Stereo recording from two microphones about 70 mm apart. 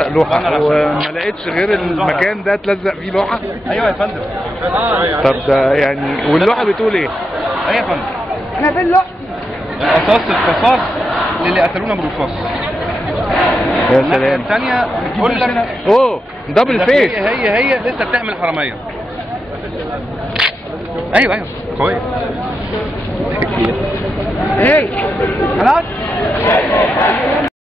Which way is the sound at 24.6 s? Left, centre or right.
Left.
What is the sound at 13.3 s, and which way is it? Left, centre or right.
Crowd, centre.